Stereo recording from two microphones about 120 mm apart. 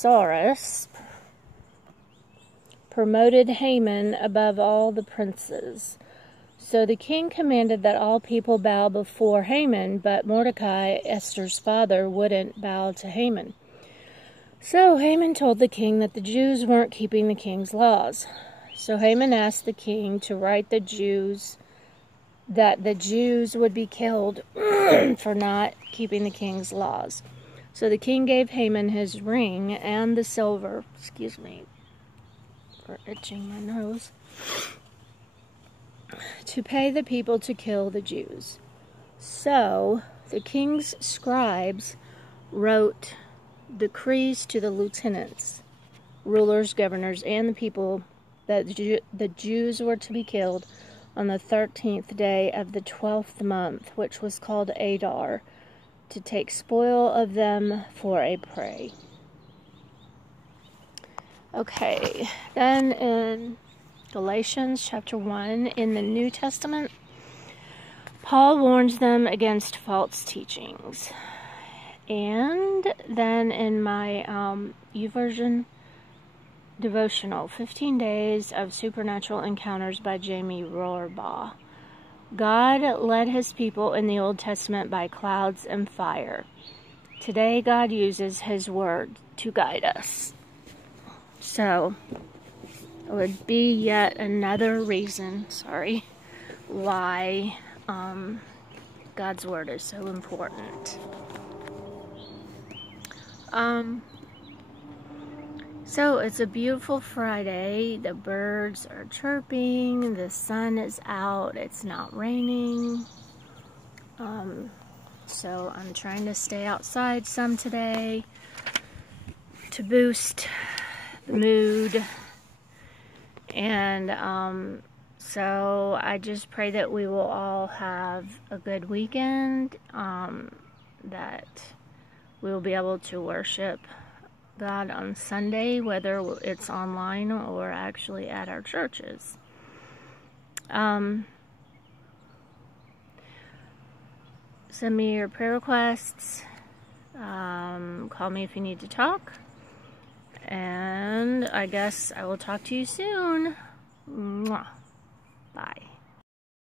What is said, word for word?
Saurus promoted Haman above all the princes. So the king commanded that all people bow before Haman, but Mordecai, Esther's father, wouldn't bow to Haman. So Haman told the king that the Jews weren't keeping the king's laws. So Haman asked the king to write the Jews that the Jews would be killed for not keeping the king's laws. So the king gave Haman his ring and the silver, excuse me, for itching my nose, to pay the people to kill the Jews. So the king's scribes wrote decrees to the lieutenants, rulers, governors, and the people that the Jews were to be killed on the thirteenth day of the twelfth month, which was called Adar, to take spoil of them for a prey. Okay, then in Galatians chapter one in the New Testament, Paul warns them against false teachings. And then in my um, YouVersion devotional, fifteen days of Supernatural Encounters by Jamie Rohrbaugh. God led his people in the Old Testament by clouds and fire. Today, God uses his word to guide us. So, it would be yet another reason, sorry, why um, God's word is so important. Um, so, it's a beautiful Friday. The birds are chirping. The sun is out. It's not raining. Um, so, I'm trying to stay outside some today to boost the mood. And um, so, I just pray that we will all have a good weekend. Um, that we will be able to worship God on Sunday, whether it's online or actually at our churches. Um, send me your prayer requests. Um, call me if you need to talk. And I guess I will talk to you soon. Mwah. Bye.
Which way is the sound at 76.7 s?
15° left (ahead or behind).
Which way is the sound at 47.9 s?
15° left (ahead or behind).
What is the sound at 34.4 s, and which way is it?
Speech, 10° left (ahead or behind).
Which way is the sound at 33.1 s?
5° right (ahead or behind).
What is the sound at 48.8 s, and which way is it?
Speech, 5° left (ahead or behind).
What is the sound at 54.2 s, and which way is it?
Speech, 40° left (ahead or behind).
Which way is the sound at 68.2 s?
5° left (ahead or behind).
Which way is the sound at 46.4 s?
5° left (ahead or behind).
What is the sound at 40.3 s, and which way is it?
Speech, 5° left (ahead or behind).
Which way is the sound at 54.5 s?
5° left (ahead or behind).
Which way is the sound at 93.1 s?
20° left (ahead or behind).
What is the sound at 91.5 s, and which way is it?
Speech, 20° left (ahead or behind).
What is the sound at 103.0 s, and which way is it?
Bird, centre (ahead or behind).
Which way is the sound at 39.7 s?
15° right (ahead or behind).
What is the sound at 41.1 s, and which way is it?
Speech, 20° left (ahead or behind).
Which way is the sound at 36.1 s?
Centre (ahead or behind).